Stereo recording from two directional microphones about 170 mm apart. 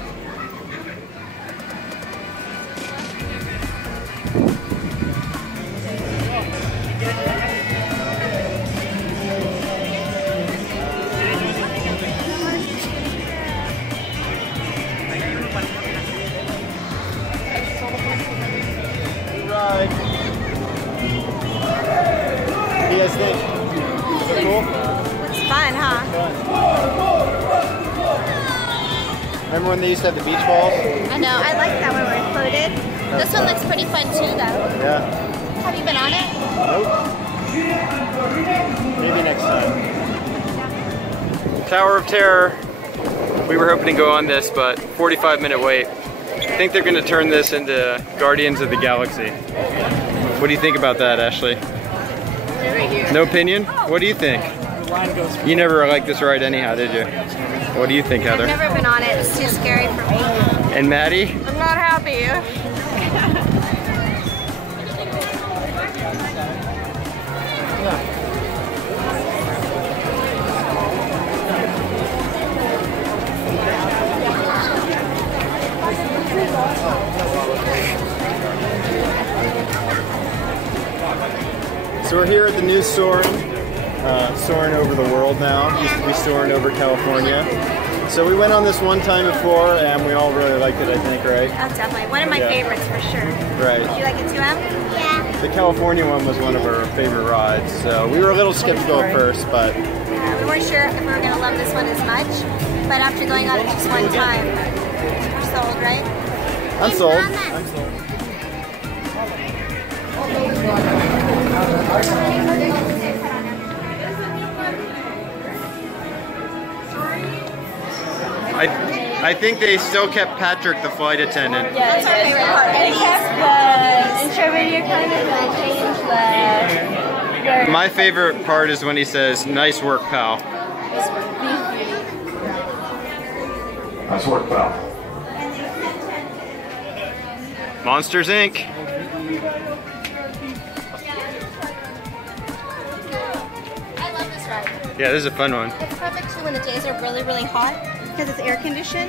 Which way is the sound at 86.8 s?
25° left (ahead or behind).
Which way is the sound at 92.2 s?
10° right (ahead or behind).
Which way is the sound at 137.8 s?
5° right (ahead or behind).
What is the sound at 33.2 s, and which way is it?
Speech, 25° right (ahead or behind).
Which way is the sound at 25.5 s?
10° right (ahead or behind).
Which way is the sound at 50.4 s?
Centre (ahead or behind).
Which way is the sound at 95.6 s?
25° left (ahead or behind).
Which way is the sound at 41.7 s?
5° right (ahead or behind).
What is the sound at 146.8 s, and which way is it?
Speech, 35° left (ahead or behind).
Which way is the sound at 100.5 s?
15° right (ahead or behind).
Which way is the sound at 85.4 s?
25° left (ahead or behind).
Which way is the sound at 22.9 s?
35° left (ahead or behind).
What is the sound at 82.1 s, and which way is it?
Music, 30° left (ahead or behind).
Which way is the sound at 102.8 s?
20° right (ahead or behind).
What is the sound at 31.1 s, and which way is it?
Speech, 25° right (ahead or behind).